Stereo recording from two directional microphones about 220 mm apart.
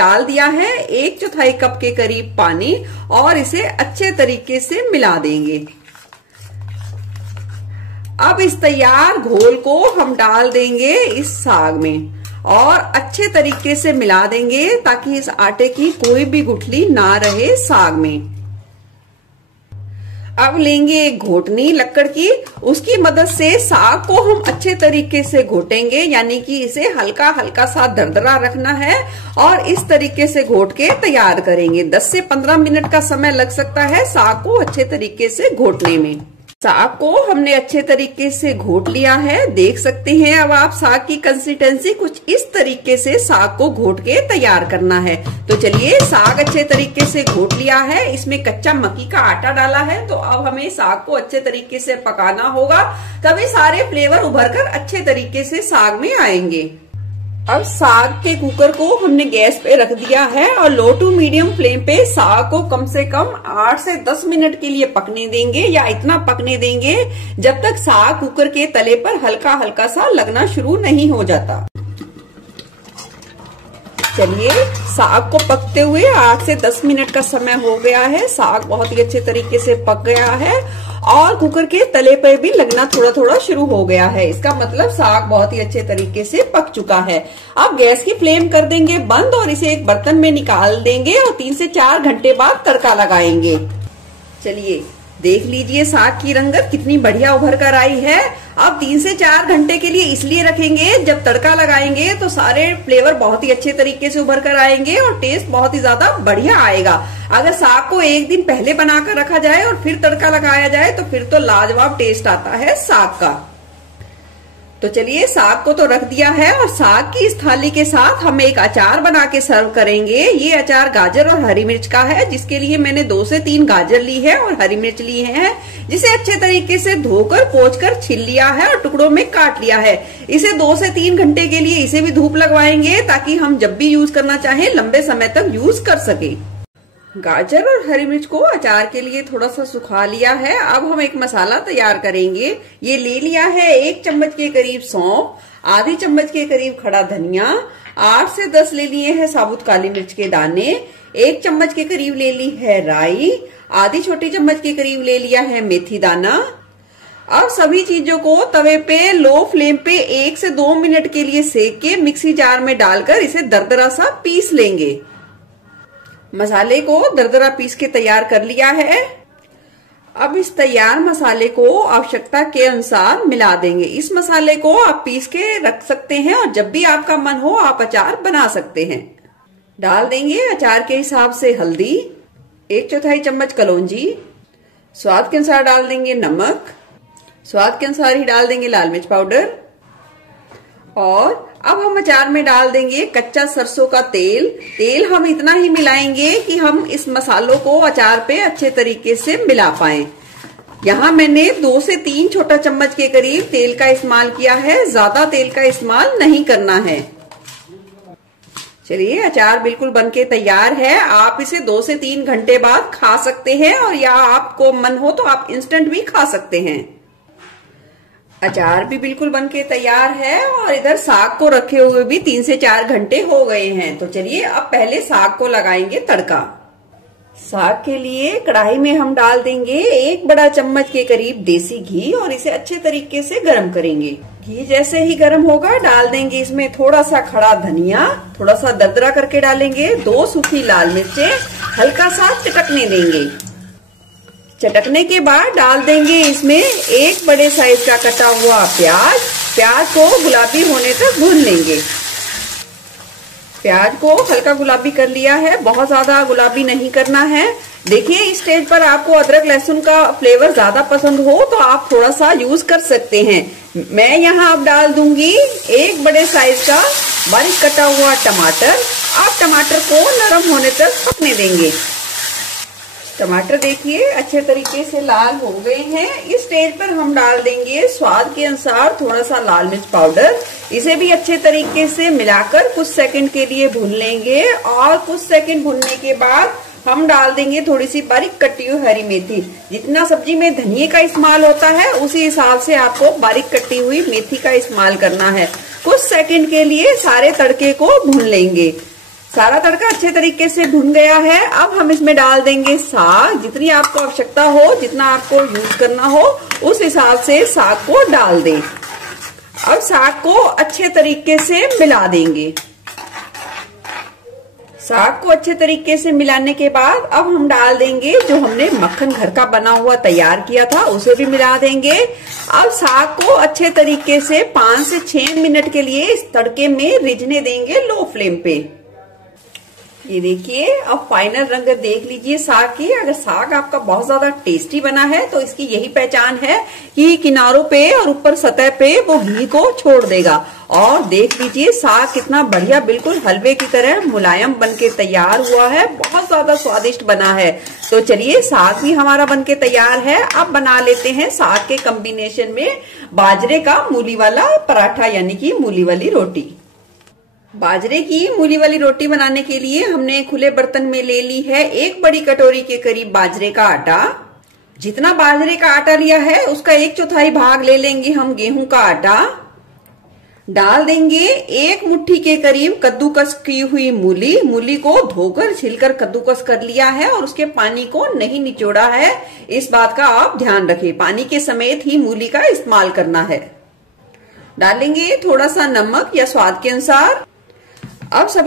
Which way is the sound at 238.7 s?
35° right (ahead or behind).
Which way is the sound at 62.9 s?
10° right (ahead or behind).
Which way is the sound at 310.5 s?
40° right (ahead or behind).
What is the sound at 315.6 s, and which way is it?
A woman's voice, 40° right (ahead or behind).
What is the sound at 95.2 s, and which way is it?
A woman's voice, 40° right (ahead or behind).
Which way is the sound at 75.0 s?
30° right (ahead or behind).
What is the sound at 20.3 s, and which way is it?
Speech, 45° right (ahead or behind).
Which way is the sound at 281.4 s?
40° right (ahead or behind).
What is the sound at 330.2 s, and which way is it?
A woman's voice, 35° right (ahead or behind).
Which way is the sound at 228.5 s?
35° right (ahead or behind).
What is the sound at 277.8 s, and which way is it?
A woman's voice, 40° right (ahead or behind).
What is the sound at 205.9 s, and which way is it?
A woman's voice, 45° right (ahead or behind).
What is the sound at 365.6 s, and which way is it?
A woman's voice, 45° right (ahead or behind).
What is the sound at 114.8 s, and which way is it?
A woman's voice, 40° right (ahead or behind).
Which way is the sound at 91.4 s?
25° right (ahead or behind).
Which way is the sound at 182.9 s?
40° right (ahead or behind).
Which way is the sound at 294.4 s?
40° right (ahead or behind).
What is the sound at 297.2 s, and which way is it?
A woman's voice, 35° right (ahead or behind).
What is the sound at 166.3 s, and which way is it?
A woman's voice, 45° right (ahead or behind).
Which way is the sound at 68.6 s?
35° right (ahead or behind).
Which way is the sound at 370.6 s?
50° right (ahead or behind).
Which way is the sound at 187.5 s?
40° right (ahead or behind).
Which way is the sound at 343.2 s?
40° right (ahead or behind).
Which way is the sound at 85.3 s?
35° right (ahead or behind).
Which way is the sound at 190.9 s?
45° right (ahead or behind).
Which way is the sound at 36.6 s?
45° right (ahead or behind).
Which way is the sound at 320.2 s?
35° right (ahead or behind).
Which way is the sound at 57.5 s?
15° right (ahead or behind).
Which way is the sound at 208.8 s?
45° right (ahead or behind).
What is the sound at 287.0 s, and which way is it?
A woman's voice, 35° right (ahead or behind).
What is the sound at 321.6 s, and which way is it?
A woman's voice, 35° right (ahead or behind).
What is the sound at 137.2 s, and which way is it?
A woman's voice, 45° right (ahead or behind).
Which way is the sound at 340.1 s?
40° right (ahead or behind).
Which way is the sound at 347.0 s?
40° right (ahead or behind).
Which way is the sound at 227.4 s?
30° right (ahead or behind).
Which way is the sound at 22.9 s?
45° right (ahead or behind).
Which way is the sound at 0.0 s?
50° right (ahead or behind).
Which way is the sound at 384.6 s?
45° right (ahead or behind).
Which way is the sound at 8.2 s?
45° right (ahead or behind).